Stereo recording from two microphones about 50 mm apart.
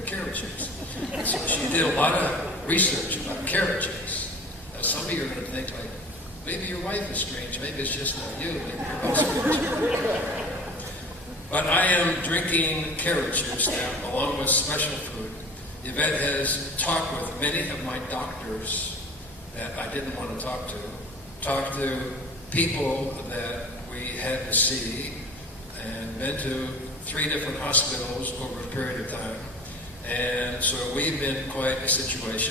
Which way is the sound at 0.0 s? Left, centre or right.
Left.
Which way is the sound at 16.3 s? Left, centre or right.
Left.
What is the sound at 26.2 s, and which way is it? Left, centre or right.
A man's voice, left.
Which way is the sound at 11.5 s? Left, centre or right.
Left.